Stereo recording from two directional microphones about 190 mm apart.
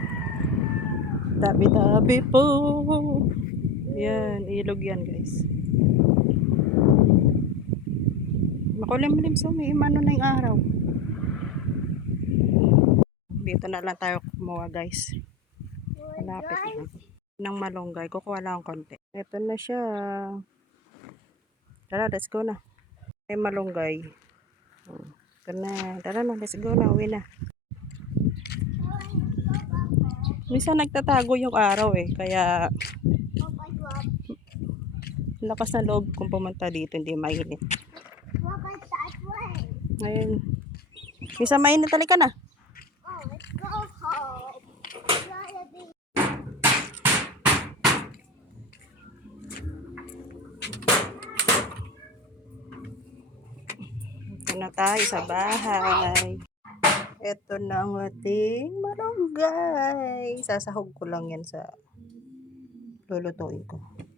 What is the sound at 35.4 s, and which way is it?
Speech, 5° right (ahead or behind).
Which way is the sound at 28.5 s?
60° left (ahead or behind).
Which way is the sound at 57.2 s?
15° left (ahead or behind).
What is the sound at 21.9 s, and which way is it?
Speech, 10° right (ahead or behind).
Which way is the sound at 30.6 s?
15° right (ahead or behind).